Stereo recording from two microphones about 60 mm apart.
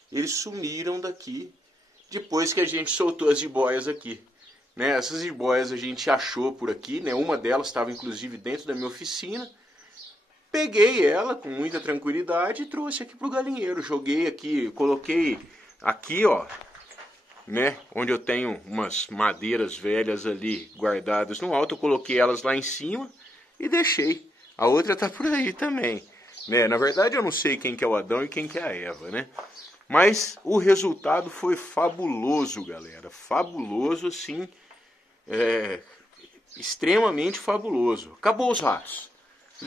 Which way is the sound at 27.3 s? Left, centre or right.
Left.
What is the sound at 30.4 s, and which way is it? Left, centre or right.
Speech, centre.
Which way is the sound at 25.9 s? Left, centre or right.
Left.